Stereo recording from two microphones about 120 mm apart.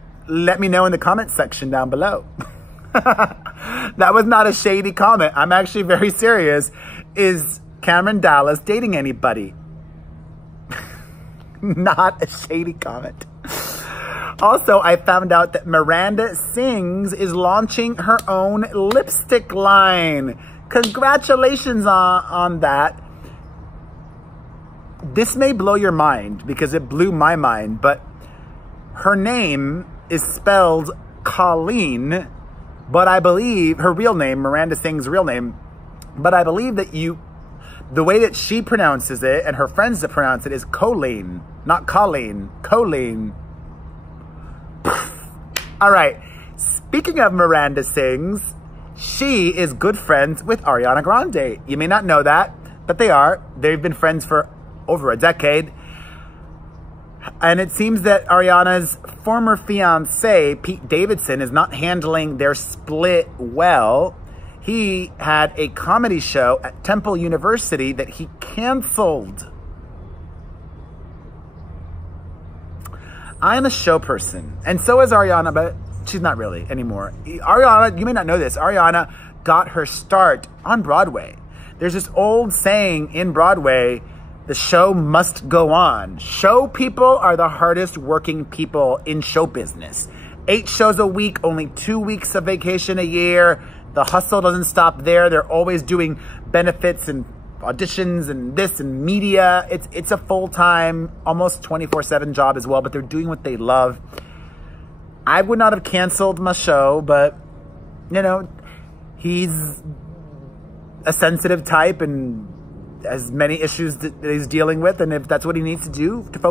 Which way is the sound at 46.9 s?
15° left (ahead or behind).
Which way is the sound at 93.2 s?
15° left (ahead or behind).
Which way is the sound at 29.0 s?
15° left (ahead or behind).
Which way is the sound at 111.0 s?
15° left (ahead or behind).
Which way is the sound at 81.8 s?
Centre (ahead or behind).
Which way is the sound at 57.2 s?
15° left (ahead or behind).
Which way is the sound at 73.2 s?
10° left (ahead or behind).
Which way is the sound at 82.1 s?
15° left (ahead or behind).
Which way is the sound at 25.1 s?
15° left (ahead or behind).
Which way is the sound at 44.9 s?
15° left (ahead or behind).